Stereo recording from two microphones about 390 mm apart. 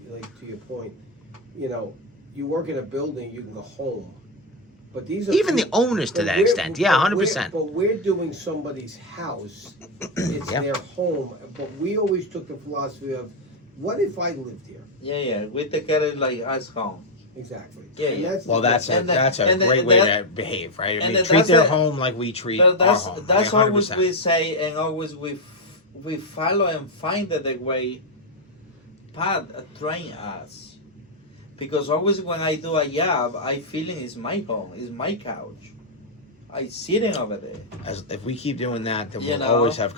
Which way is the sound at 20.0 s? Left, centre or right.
Centre.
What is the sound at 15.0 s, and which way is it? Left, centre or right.
Speech, centre.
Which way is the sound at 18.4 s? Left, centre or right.
Centre.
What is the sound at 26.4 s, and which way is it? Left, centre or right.
Speech, centre.